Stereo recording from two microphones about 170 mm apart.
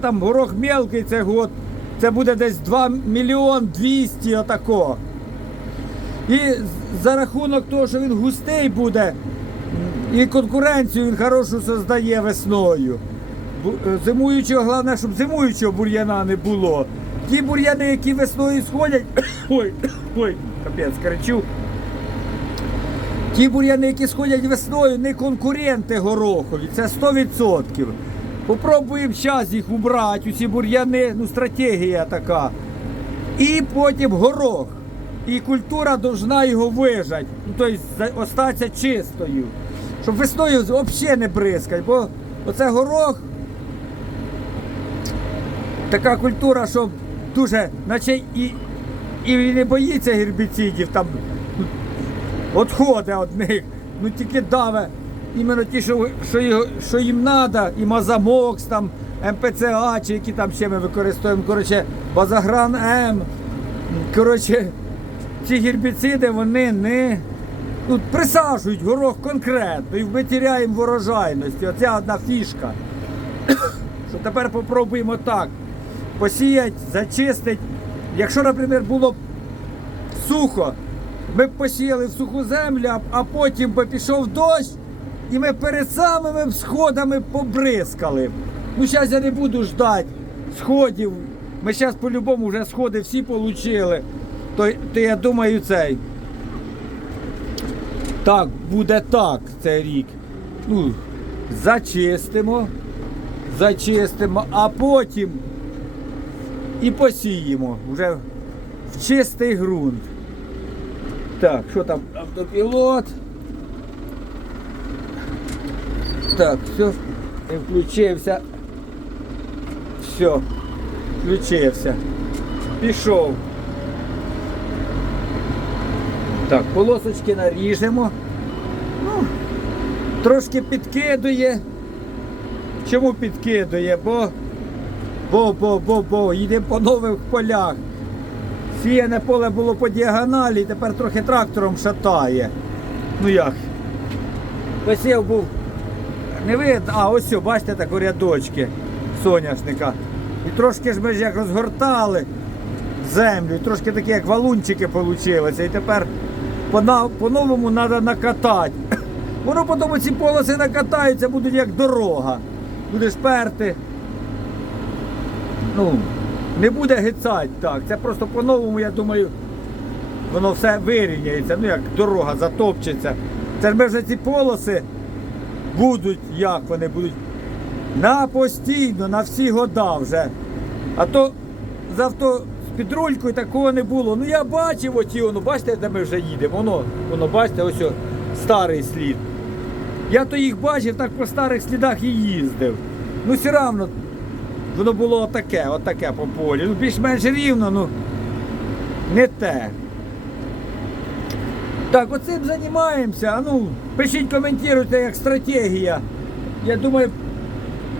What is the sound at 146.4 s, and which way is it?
A man's voice, 10° right (ahead or behind).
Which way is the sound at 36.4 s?
15° right (ahead or behind).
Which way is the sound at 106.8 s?
40° right (ahead or behind).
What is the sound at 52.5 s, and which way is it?
A man's voice, 15° right (ahead or behind).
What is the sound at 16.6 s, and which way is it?
Speech, 15° right (ahead or behind).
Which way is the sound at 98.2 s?
45° right (ahead or behind).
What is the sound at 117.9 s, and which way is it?
Speech, 5° right (ahead or behind).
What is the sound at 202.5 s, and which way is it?
Speech, 15° left (ahead or behind).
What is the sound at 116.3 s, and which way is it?
Speech, 30° right (ahead or behind).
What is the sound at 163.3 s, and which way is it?
Speech, 5° right (ahead or behind).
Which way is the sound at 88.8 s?
30° right (ahead or behind).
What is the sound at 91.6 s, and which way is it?
A man's voice, centre (ahead or behind).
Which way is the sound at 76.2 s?
20° right (ahead or behind).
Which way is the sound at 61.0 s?
25° right (ahead or behind).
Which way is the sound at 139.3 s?
15° right (ahead or behind).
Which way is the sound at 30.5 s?
10° left (ahead or behind).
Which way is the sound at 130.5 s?
20° right (ahead or behind).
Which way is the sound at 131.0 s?
5° right (ahead or behind).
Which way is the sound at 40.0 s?
25° right (ahead or behind).